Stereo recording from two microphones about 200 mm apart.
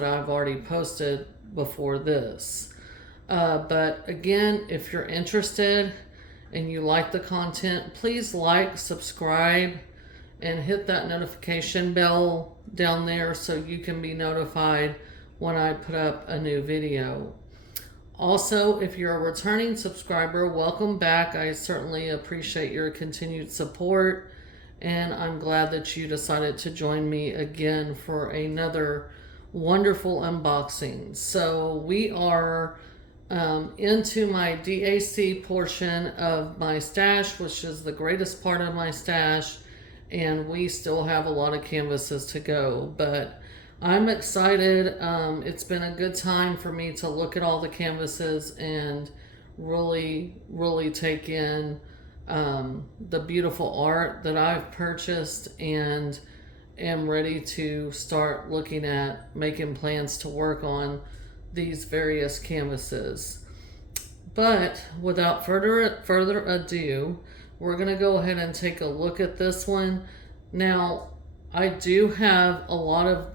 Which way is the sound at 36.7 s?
45° right (ahead or behind).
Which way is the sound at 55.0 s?
50° right (ahead or behind).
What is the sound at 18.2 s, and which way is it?
Speech, 45° right (ahead or behind).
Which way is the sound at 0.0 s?
45° right (ahead or behind).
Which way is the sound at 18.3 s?
50° right (ahead or behind).